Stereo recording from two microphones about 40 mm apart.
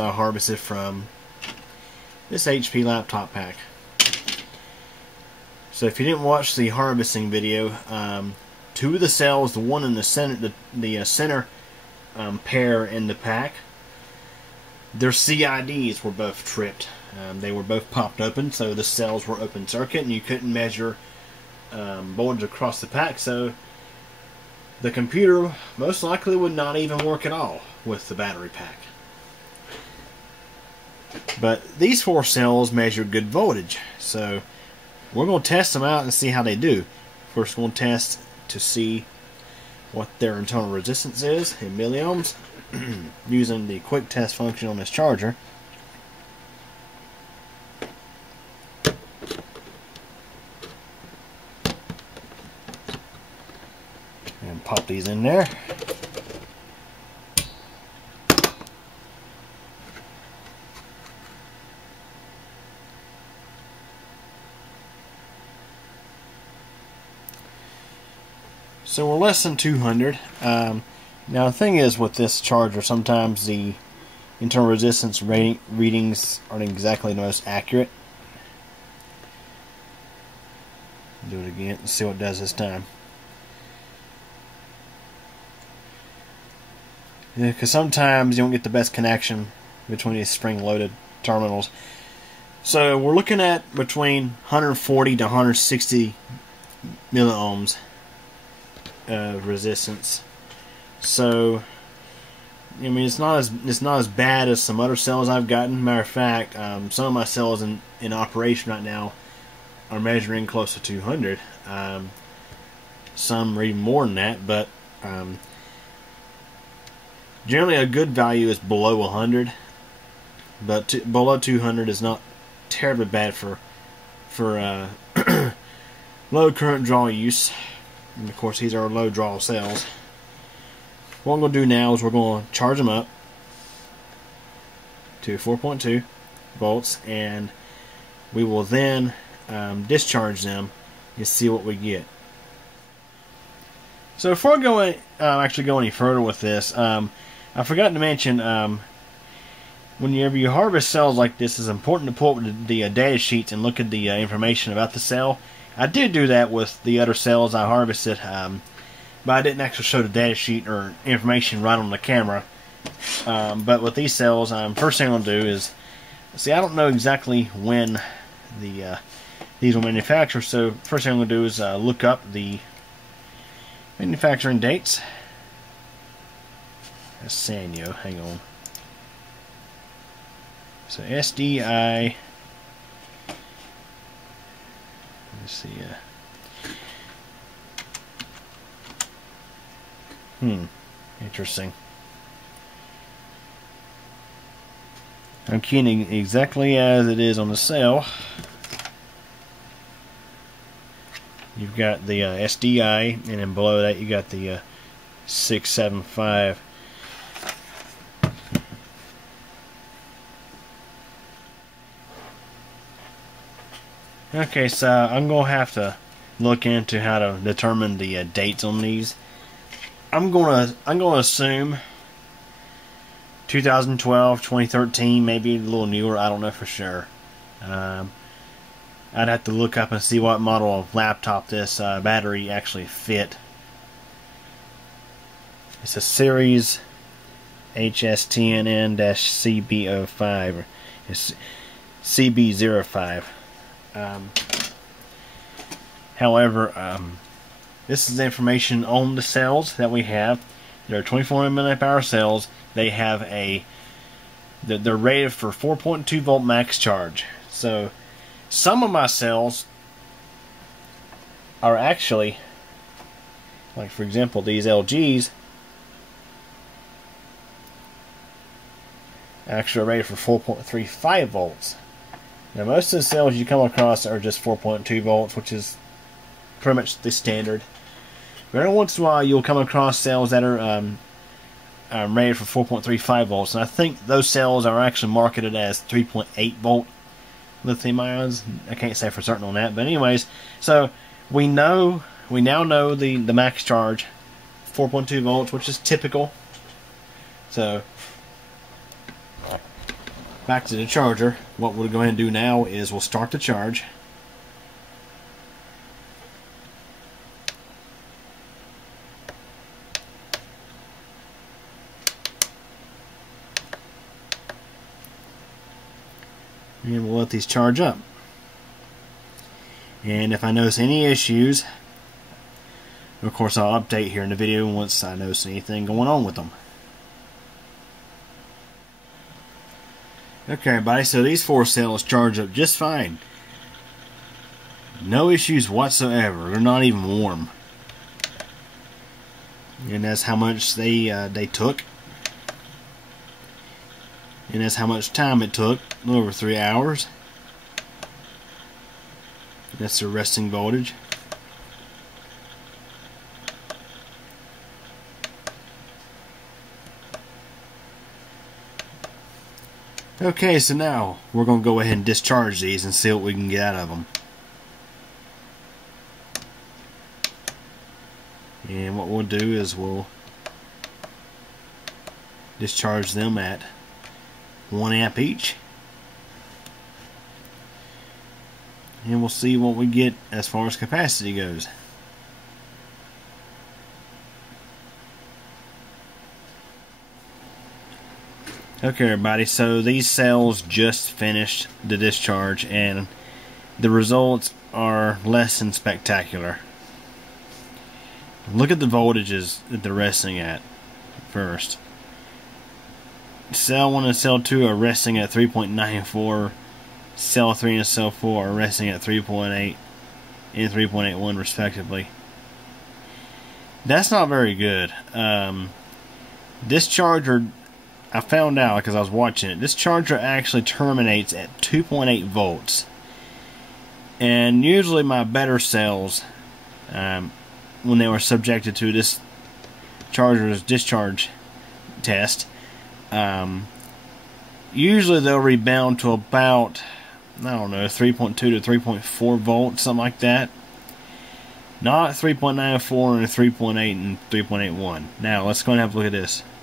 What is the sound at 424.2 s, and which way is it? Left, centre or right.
Speech, centre.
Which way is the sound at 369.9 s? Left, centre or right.
Centre.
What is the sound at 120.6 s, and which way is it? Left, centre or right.
Speech, left.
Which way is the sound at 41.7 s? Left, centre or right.
Left.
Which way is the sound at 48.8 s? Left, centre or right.
Centre.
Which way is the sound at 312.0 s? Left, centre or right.
Centre.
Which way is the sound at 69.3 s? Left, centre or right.
Left.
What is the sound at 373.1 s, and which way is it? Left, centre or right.
Speech, centre.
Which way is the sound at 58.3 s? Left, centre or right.
Centre.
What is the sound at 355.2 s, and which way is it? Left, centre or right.
Tick, centre.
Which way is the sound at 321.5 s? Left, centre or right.
Centre.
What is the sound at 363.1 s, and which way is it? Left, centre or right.
Speech, centre.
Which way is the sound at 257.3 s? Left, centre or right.
Centre.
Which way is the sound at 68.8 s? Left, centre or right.
Left.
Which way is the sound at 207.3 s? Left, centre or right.
Centre.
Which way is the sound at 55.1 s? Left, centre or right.
Left.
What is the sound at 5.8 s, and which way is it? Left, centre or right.
Speech, left.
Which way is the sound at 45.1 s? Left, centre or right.
Left.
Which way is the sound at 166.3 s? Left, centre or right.
Centre.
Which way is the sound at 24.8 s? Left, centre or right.
Centre.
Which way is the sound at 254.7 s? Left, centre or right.
Centre.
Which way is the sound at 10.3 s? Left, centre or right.
Left.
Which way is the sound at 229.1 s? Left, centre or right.
Centre.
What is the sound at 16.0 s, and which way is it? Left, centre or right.
Speech, centre.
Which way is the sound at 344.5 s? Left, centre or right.
Centre.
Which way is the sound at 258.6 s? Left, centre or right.
Left.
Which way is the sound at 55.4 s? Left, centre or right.
Centre.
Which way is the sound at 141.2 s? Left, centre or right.
Left.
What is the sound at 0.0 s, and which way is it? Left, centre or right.
Speech, left.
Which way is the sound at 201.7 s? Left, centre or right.
Centre.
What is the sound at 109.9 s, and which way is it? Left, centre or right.
Speech, left.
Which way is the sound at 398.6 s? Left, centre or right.
Centre.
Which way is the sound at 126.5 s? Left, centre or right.
Left.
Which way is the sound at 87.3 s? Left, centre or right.
Centre.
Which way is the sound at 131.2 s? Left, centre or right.
Left.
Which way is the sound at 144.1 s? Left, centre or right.
Left.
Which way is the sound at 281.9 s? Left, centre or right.
Left.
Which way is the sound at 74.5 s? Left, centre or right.
Left.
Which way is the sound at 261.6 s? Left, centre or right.
Left.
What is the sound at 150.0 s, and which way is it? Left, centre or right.
Speech, centre.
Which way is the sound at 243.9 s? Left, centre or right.
Centre.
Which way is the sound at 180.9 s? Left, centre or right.
Centre.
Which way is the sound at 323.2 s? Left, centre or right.
Centre.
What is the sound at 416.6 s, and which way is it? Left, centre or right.
Speech, centre.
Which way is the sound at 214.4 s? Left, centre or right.
Centre.